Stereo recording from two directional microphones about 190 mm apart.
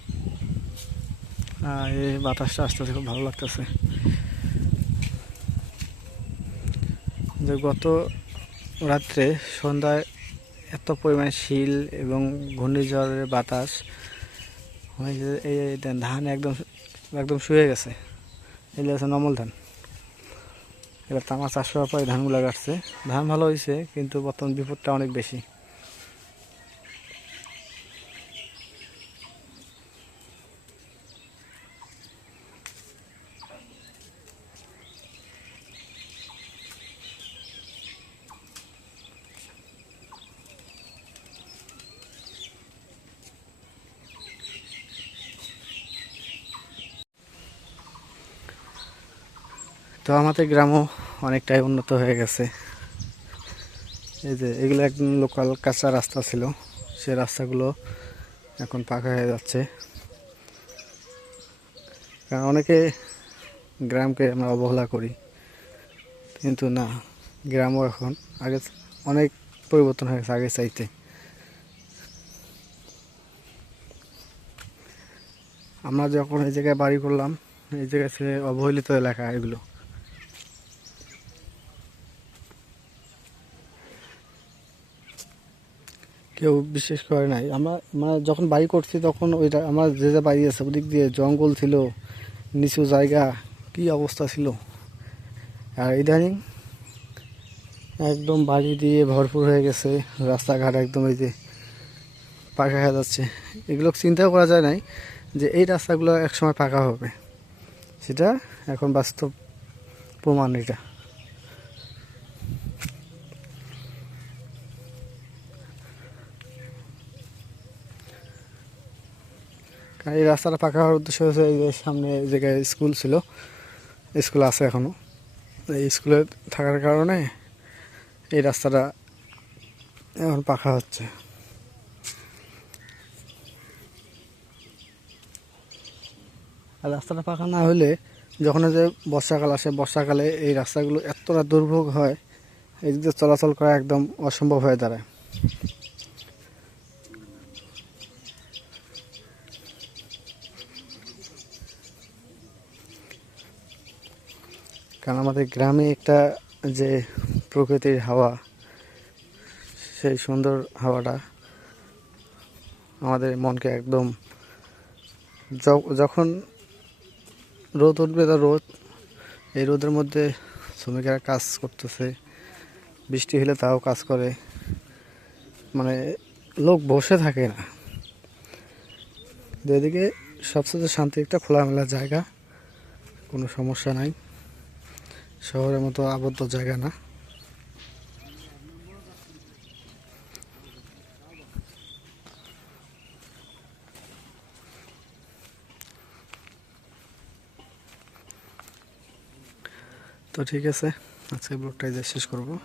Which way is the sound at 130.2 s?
15° right (ahead or behind).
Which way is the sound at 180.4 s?
10° right (ahead or behind).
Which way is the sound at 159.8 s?
10° right (ahead or behind).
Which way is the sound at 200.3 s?
Centre (ahead or behind).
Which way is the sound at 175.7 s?
5° right (ahead or behind).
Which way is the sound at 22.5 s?
10° right (ahead or behind).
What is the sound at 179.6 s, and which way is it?
Speech, 15° right (ahead or behind).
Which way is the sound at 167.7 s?
5° right (ahead or behind).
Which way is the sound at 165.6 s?
15° right (ahead or behind).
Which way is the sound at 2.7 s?
10° left (ahead or behind).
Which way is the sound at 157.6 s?
10° right (ahead or behind).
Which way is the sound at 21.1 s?
10° right (ahead or behind).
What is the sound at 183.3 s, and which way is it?
Speech, 10° right (ahead or behind).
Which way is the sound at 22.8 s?
Centre (ahead or behind).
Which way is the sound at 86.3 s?
20° right (ahead or behind).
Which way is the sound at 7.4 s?
5° left (ahead or behind).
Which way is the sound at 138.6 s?
15° right (ahead or behind).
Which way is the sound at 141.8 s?
20° right (ahead or behind).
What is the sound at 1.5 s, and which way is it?
Speech, 5° left (ahead or behind).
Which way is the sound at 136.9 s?
30° right (ahead or behind).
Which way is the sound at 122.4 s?
5° left (ahead or behind).